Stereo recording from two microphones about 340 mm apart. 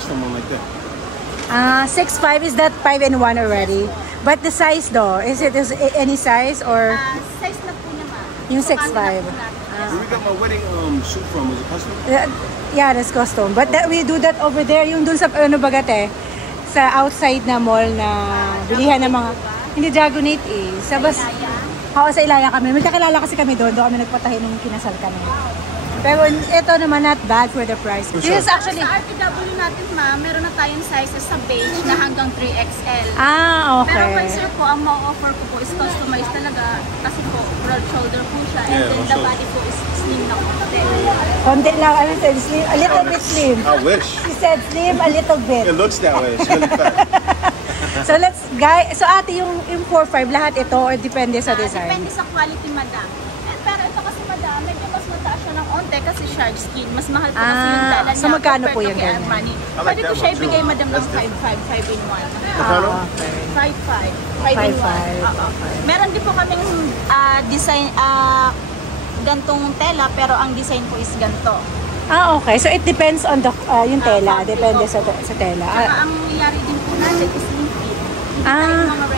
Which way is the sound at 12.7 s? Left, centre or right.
Centre.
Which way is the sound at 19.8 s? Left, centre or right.
Centre.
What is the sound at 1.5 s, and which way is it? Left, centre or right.
A woman's voice, centre.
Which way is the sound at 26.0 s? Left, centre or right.
Centre.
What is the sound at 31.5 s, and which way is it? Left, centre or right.
Speech, right.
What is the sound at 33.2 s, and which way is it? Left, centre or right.
Speech, centre.